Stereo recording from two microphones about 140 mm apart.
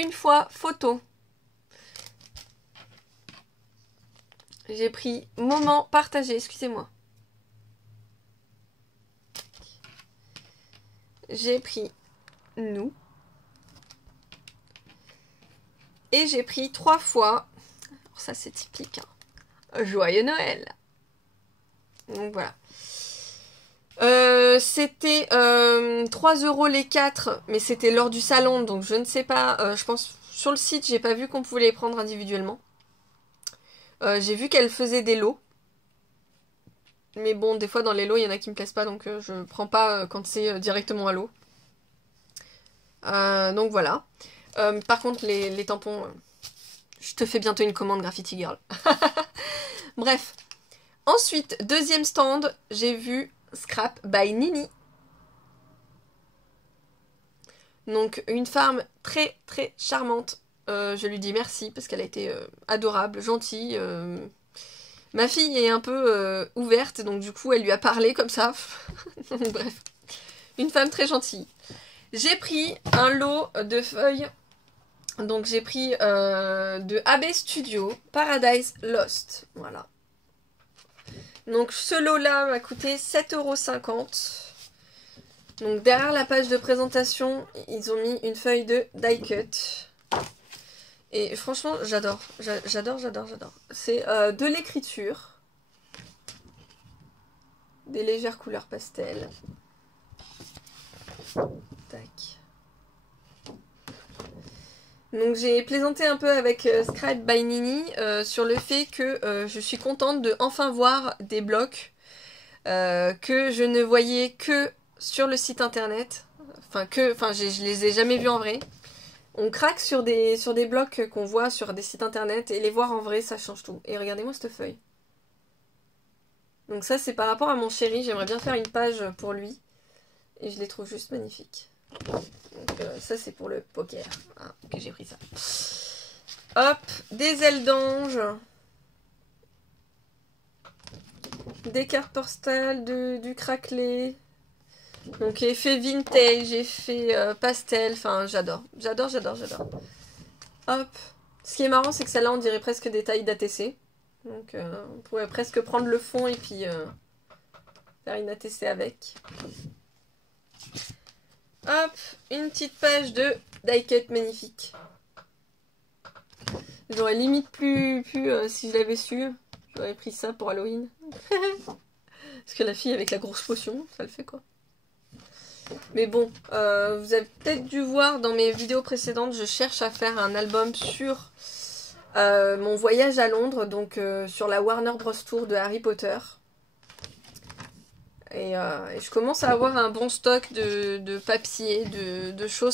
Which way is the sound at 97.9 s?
15° left (ahead or behind).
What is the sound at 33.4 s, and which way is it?
Speech, 15° right (ahead or behind).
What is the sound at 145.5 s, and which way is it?
Speech, 5° left (ahead or behind).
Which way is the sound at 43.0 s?
10° right (ahead or behind).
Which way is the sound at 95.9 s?
10° right (ahead or behind).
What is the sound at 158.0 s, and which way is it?
Speech, 15° left (ahead or behind).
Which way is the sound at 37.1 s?
15° right (ahead or behind).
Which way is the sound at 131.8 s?
Centre (ahead or behind).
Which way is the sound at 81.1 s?
Centre (ahead or behind).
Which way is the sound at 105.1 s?
20° left (ahead or behind).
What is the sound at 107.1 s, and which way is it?
Speech, 5° left (ahead or behind).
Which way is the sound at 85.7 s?
10° left (ahead or behind).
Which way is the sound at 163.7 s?
15° left (ahead or behind).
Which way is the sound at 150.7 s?
15° left (ahead or behind).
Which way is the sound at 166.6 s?
20° left (ahead or behind).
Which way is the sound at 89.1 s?
Centre (ahead or behind).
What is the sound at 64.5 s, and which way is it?
Speech, 5° right (ahead or behind).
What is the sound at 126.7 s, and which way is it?
Speech, 20° left (ahead or behind).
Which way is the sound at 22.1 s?
10° right (ahead or behind).